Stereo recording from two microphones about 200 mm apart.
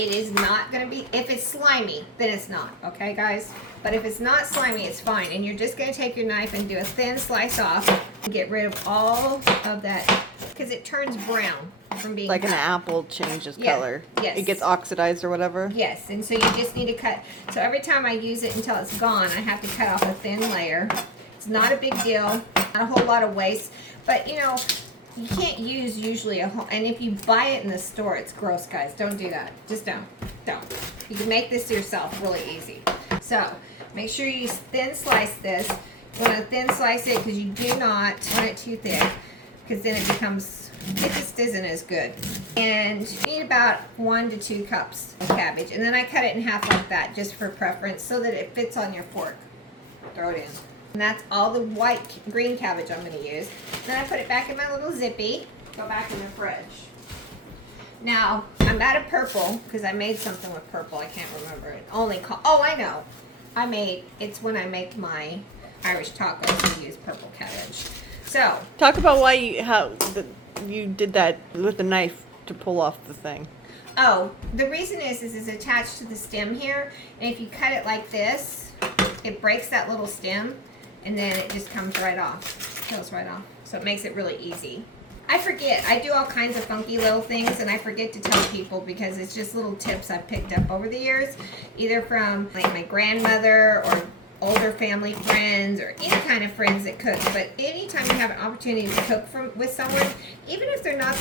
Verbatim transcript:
It is not going to be, if it's slimy, then it's not, okay guys? But if it's not slimy, it's fine. And you're just going to take your knife and do a thin slice off and get rid of all of that, because it turns brown from being like cut. An apple changes yeah. color. Yes. It gets oxidized or whatever. Yes, and so you just need to cut. So every time I use it until it's gone, I have to cut off a thin layer. It's not a big deal, not a whole lot of waste, but you know, you can't use usually a whole, and if you buy it in the store, it's gross, guys. Don't do that. Just don't. Don't. You can make this yourself really easy. So, make sure you thin slice this. You want to thin slice it because you do not want it too thick, because then it becomes, it just isn't as good. And you need about one to two cups of cabbage. And then I cut it in half like that, just for preference, so that it fits on your fork. Throw it in. And that's all the white, green cabbage I'm going to use. Then I put it back in my little zippy. Go back in the fridge. Now, I'm out of purple, because I made something with purple. I can't remember it. Only call, oh, I know. I made, it's when I make my Irish tacos, I use purple cabbage. So. Talk about why you, how the, you did that with the knife to pull off the thing. Oh, the reason is, is it's attached to the stem here. And if you cut it like this, it breaks that little stem. And then it just comes right off. Peels right off. So it makes it really easy. I forget. I do all kinds of funky little things, and I forget to tell people because it's just little tips I've picked up over the years, either from like my grandmother or older family friends or any kind of friends that cook. But anytime you have an opportunity to cook from with someone, even if they're not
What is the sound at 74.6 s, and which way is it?
A woman's voice, 55° left (ahead or behind).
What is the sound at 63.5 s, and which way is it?
A woman's voice, 50° left (ahead or behind).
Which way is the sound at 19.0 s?
50° left (ahead or behind).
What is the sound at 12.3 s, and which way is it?
Speech, 10° right (ahead or behind).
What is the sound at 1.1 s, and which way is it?
Speech, 55° left (ahead or behind).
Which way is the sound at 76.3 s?
50° left (ahead or behind).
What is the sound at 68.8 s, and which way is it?
Speech, 5° right (ahead or behind).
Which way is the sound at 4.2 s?
50° left (ahead or behind).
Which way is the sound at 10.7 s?
55° left (ahead or behind).